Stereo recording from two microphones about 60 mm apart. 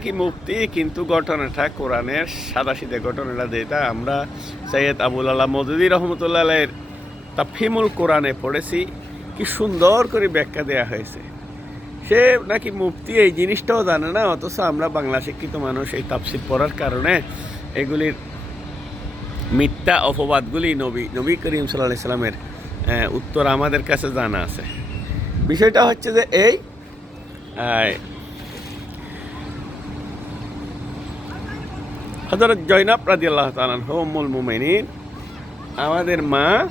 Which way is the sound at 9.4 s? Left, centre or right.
Right.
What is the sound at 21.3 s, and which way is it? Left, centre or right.
Speech, right.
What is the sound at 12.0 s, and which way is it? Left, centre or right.
Speech, right.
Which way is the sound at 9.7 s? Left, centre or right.
Right.